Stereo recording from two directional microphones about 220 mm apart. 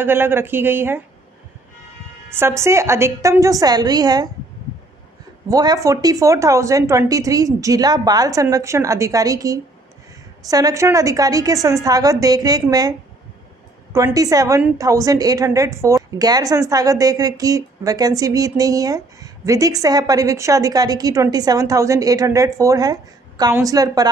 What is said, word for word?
अलग अलग रखी गई है। सबसे अधिकतम जो सैलरी है वो है forty four thousand twenty three जिला बाल संरक्षण अधिकारी की। संरक्षण अधिकारी के संस्थागत देखरेख में twenty seven thousand eight hundred four, गैर संस्थागत देखरेख की वैकेंसी भी इतनी ही है। विधिक सह परिवीक्षा अधिकारी की twenty seven thousand eight hundred four है। काउंसलर पर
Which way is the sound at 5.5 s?
15° right (ahead or behind).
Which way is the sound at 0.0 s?
10° right (ahead or behind).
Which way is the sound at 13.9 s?
15° right (ahead or behind).